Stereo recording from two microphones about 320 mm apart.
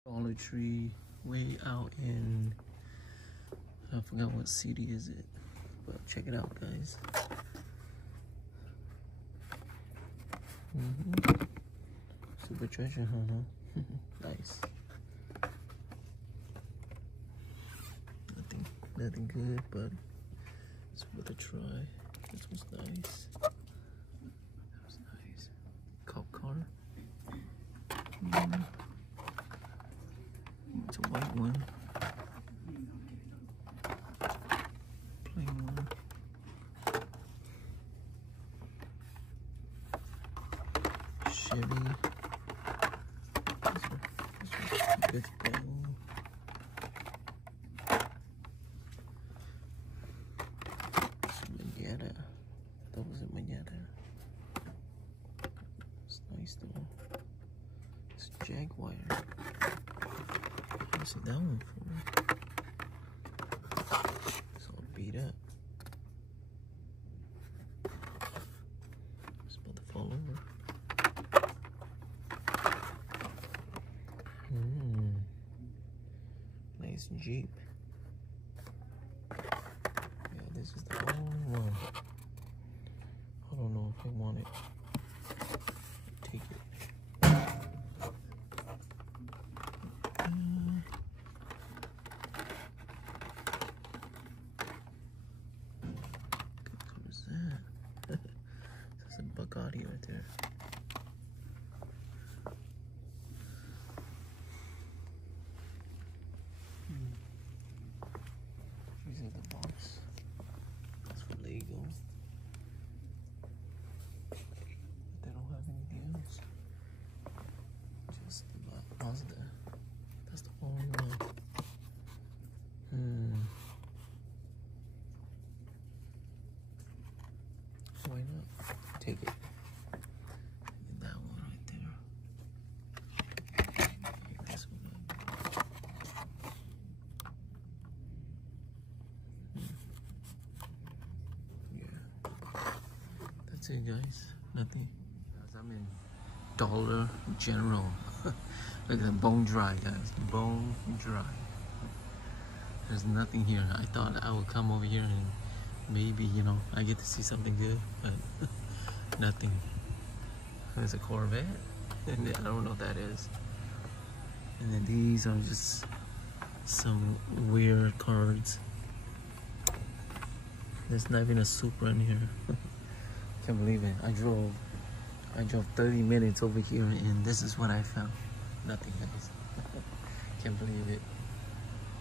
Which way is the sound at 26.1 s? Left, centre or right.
Centre.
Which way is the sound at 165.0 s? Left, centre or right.
Centre.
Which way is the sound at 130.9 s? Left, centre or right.
Centre.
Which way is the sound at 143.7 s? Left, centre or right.
Centre.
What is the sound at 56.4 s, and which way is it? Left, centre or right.
Speech, left.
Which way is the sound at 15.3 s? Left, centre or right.
Centre.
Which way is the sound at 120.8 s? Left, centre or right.
Centre.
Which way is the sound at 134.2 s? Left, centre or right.
Left.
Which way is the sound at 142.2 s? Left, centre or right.
Centre.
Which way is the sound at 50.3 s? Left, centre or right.
Centre.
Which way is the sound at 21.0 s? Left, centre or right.
Centre.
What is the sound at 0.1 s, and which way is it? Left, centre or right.
Speech, centre.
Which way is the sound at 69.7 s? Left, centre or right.
Centre.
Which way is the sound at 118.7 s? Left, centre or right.
Centre.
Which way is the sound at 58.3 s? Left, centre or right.
Centre.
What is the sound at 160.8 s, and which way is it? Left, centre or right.
Speech, centre.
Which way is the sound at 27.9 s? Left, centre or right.
Centre.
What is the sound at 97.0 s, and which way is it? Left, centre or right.
Wild animals, centre.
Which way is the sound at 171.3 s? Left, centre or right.
Centre.